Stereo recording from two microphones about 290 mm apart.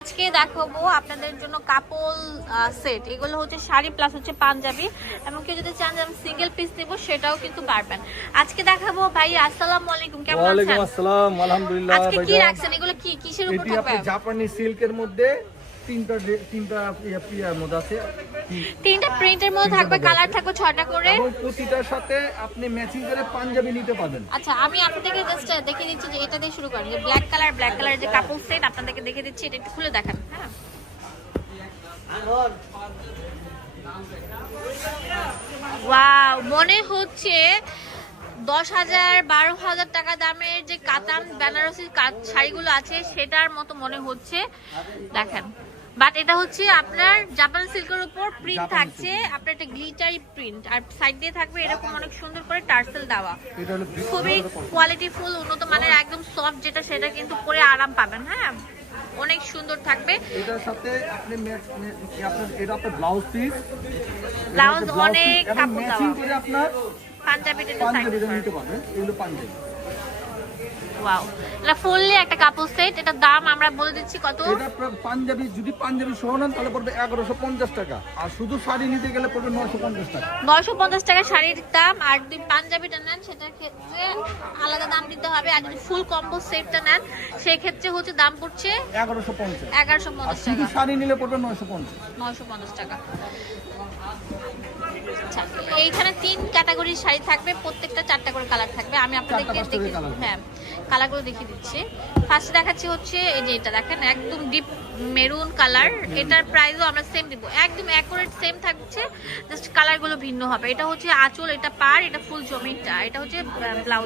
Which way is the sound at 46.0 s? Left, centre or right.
Centre.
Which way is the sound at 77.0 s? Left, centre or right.
Centre.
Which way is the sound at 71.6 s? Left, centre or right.
Centre.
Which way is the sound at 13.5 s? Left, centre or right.
Centre.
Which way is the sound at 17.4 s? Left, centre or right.
Centre.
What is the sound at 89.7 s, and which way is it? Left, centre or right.
A woman's voice, centre.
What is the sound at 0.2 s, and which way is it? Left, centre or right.
A woman's voice, centre.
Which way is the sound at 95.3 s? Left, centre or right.
Centre.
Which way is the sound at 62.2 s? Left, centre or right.
Centre.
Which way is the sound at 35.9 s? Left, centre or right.
Centre.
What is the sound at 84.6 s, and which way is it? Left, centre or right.
A woman's voice, centre.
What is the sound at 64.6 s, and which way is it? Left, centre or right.
A man's voice, centre.